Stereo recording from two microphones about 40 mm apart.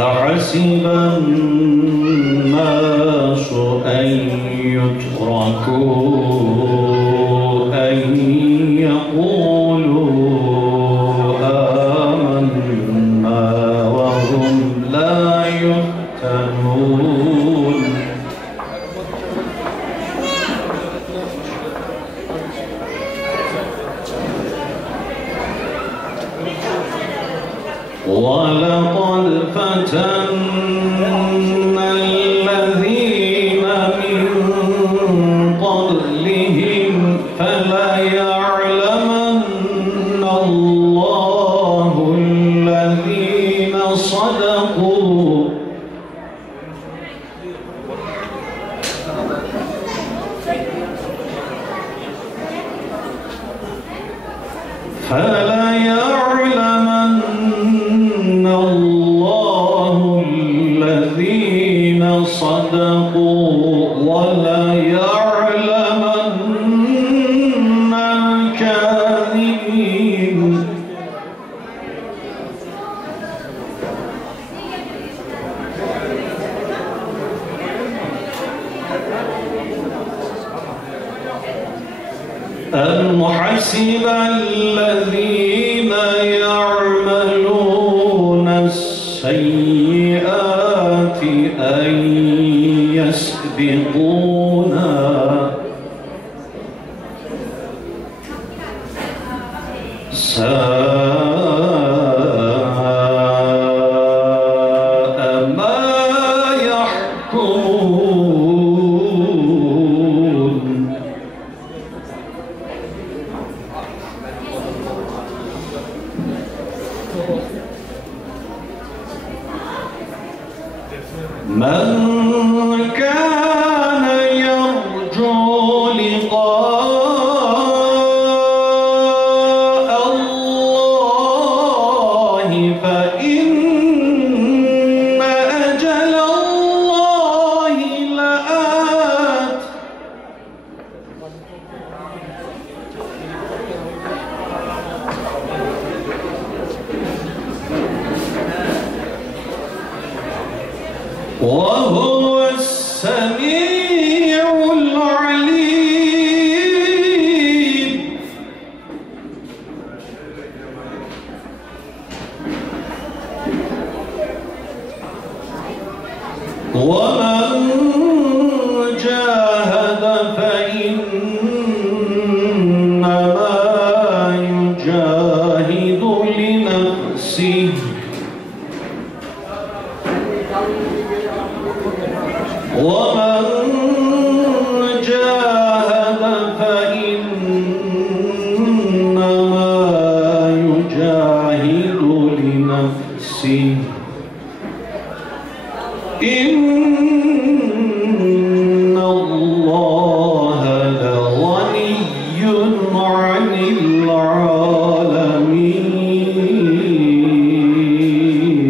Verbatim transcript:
حسب الناس أن يتركوا أن يقولوا آمنا وهم لا يفتنون ولقد فتنا الذين من قبلهم فليعلمن الله الذين صدقوا فليعلمن الله الذين صدقوا وليعلمن الكاذبين أم حسب الذين يعملون السيئات أن يسبقونا ساء ما يحكمون من كان يرجو لقاء الله فإن أجل الله لآت وهو السميع العليم ومن جاهد فإنما يجاهد لنفسه ومن جاهد فإنما يجاهد لنفسه إن الله لغني عن العالمين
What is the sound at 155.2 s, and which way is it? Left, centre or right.
Music, left.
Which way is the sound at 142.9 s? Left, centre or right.
Centre.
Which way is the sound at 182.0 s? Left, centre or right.
Centre.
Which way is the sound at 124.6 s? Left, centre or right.
Centre.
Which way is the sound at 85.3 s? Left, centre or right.
Left.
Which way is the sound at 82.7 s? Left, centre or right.
Left.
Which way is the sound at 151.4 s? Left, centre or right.
Left.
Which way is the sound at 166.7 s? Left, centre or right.
Left.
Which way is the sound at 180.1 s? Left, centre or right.
Centre.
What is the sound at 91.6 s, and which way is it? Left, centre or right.
Mantra, left.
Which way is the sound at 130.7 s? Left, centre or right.
Left.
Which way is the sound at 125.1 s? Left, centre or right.
Centre.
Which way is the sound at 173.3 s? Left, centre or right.
Left.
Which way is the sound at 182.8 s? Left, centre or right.
Left.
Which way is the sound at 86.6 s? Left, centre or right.
Left.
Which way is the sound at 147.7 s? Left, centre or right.
Centre.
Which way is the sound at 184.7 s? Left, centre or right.
Left.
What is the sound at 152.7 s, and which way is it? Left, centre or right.
Music, left.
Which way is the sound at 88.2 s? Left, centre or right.
Left.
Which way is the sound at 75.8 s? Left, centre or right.
Centre.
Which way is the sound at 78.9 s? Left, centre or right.
Centre.